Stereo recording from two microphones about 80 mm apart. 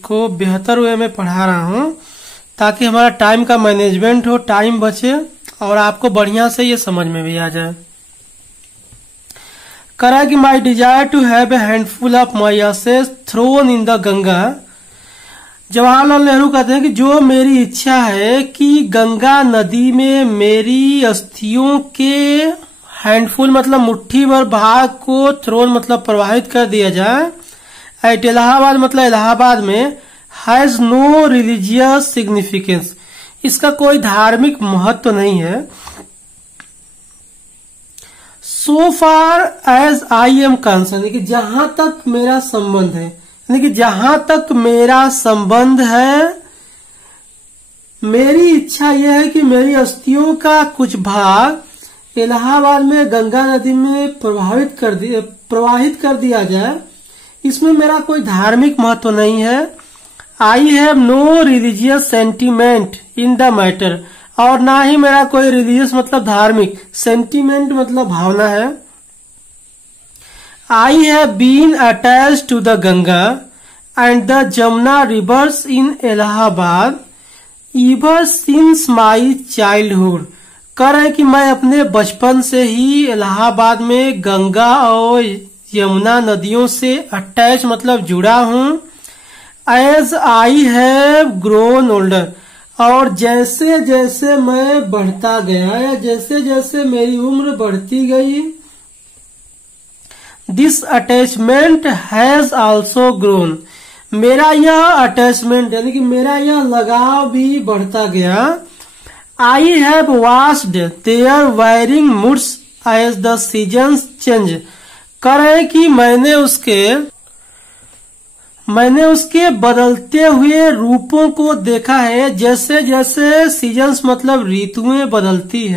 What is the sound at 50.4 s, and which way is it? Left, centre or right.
Speech, centre.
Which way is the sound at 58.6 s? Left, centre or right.
Centre.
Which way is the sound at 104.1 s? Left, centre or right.
Centre.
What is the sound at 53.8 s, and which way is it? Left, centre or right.
Speech, right.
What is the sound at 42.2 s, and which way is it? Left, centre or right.
Speech, right.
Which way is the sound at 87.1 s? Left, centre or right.
Centre.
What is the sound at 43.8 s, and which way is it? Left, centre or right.
Speech, centre.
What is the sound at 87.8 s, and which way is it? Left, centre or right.
Speech, centre.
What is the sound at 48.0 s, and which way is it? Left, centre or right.
Speech, right.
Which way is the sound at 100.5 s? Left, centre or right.
Centre.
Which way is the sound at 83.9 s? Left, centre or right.
Centre.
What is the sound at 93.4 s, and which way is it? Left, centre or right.
Speech, right.